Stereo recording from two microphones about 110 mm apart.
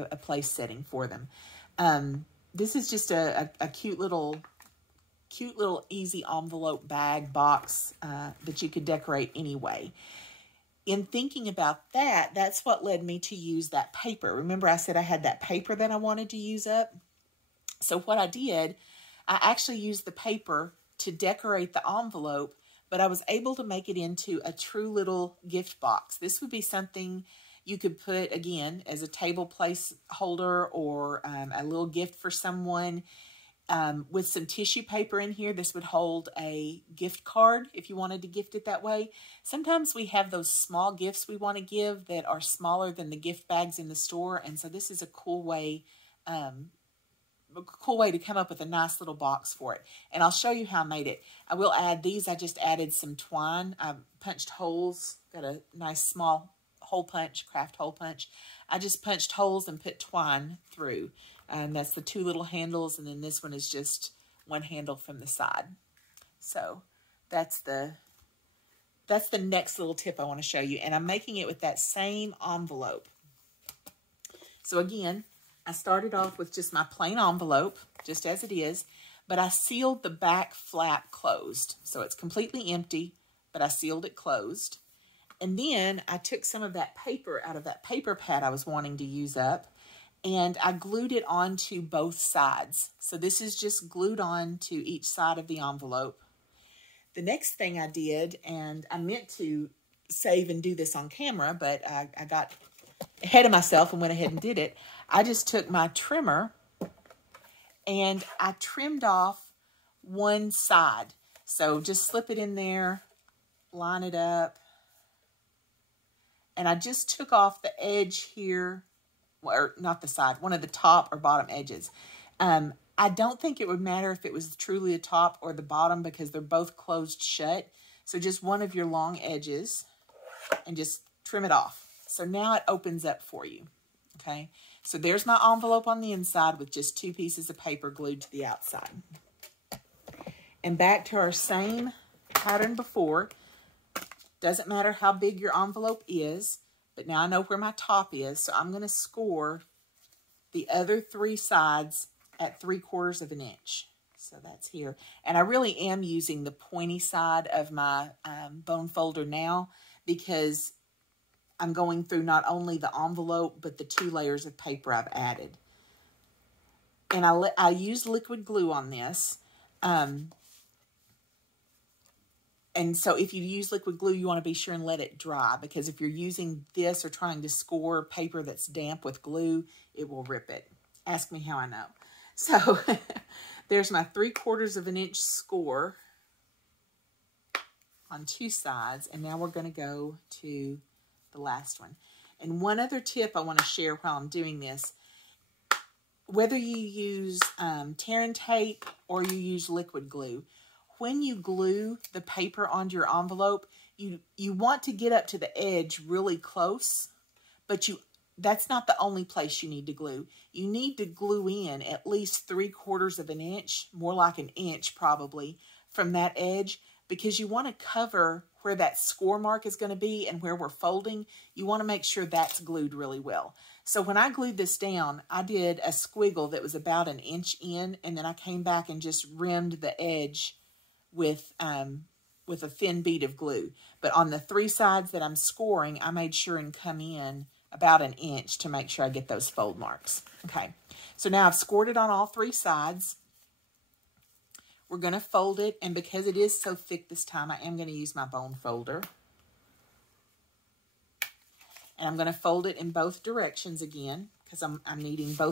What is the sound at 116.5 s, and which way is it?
Speech, 40° left (ahead or behind).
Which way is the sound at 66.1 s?
35° left (ahead or behind).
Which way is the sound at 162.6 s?
40° left (ahead or behind).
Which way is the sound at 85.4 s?
60° left (ahead or behind).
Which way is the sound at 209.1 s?
40° left (ahead or behind).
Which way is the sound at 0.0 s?
50° left (ahead or behind).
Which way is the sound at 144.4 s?
45° left (ahead or behind).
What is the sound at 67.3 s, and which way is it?
Speech, 30° left (ahead or behind).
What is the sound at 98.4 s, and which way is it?
Speech, 45° left (ahead or behind).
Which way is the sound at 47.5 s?
45° left (ahead or behind).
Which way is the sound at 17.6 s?
55° left (ahead or behind).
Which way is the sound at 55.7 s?
60° left (ahead or behind).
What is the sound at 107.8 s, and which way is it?
Speech, 45° left (ahead or behind).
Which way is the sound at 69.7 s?
75° left (ahead or behind).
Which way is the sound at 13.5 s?
45° left (ahead or behind).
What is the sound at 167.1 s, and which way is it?
Speech, 45° left (ahead or behind).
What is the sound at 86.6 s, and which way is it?
Speech, 35° left (ahead or behind).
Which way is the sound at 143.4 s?
40° left (ahead or behind).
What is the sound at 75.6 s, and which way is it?
Speech, 30° left (ahead or behind).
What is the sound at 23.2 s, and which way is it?
Speech, 65° left (ahead or behind).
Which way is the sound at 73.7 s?
60° left (ahead or behind).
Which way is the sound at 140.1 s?
80° left.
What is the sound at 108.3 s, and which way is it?
Speech, 35° left (ahead or behind).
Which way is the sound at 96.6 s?
80° left.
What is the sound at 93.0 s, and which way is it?
Speech, 45° left (ahead or behind).